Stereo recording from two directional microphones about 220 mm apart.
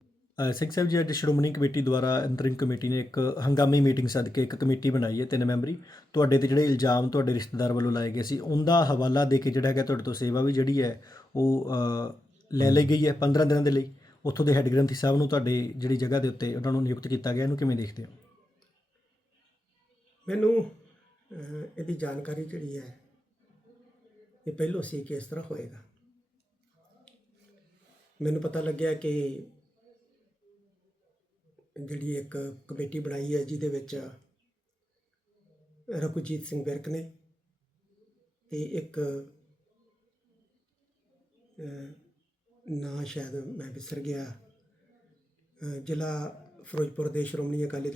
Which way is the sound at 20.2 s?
5° left (ahead or behind).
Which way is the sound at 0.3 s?
15° left (ahead or behind).